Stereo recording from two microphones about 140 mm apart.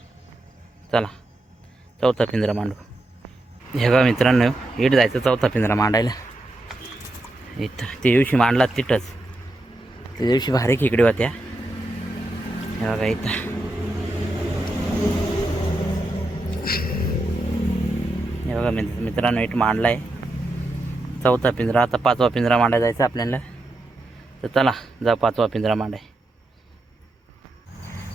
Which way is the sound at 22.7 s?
20° left (ahead or behind).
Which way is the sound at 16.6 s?
90° left.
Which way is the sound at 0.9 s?
5° left (ahead or behind).